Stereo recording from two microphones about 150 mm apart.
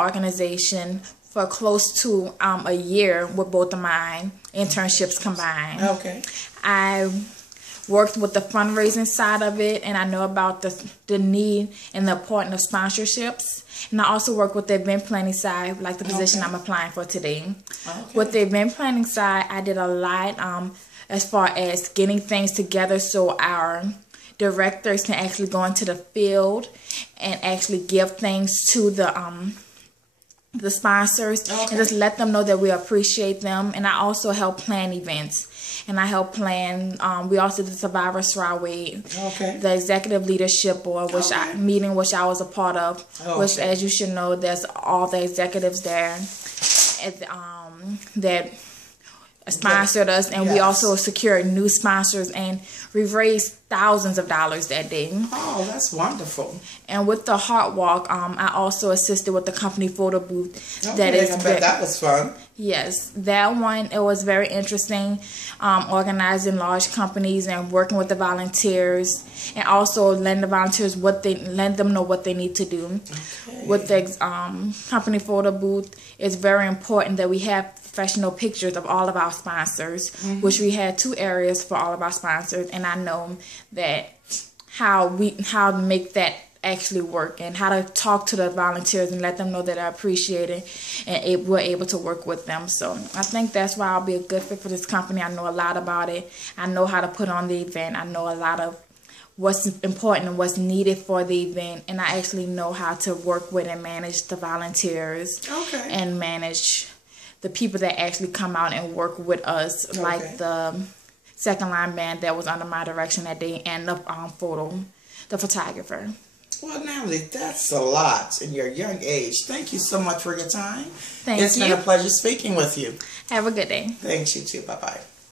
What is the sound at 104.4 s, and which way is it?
A woman's voice, 5° left (ahead or behind).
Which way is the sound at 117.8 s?
5° left (ahead or behind).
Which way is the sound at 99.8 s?
5° left (ahead or behind).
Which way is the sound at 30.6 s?
10° left (ahead or behind).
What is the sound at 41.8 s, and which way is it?
A woman's voice, 10° left (ahead or behind).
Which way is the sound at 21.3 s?
5° left (ahead or behind).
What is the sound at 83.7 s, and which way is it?
A woman's voice, 5° left (ahead or behind).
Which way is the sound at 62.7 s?
5° left (ahead or behind).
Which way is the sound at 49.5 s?
5° left (ahead or behind).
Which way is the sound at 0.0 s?
10° left (ahead or behind).